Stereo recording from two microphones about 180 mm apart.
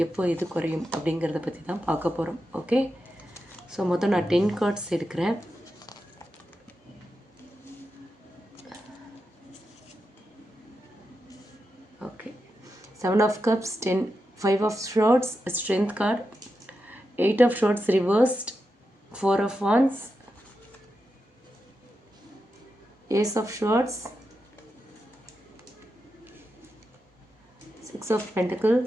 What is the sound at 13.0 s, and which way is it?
A woman's voice, 15° right (ahead or behind).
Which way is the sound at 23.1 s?
20° right (ahead or behind).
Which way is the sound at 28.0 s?
10° right (ahead or behind).